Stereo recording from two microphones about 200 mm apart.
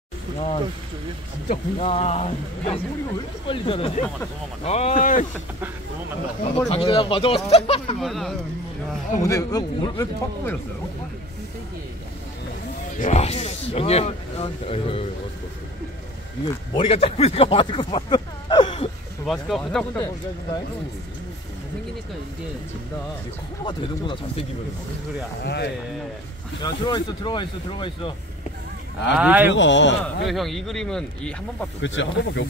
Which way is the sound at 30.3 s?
Centre (ahead or behind).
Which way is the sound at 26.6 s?
20° left (ahead or behind).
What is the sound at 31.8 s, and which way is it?
Speech, 65° left (ahead or behind).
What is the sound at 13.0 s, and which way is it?
Speech, 35° left (ahead or behind).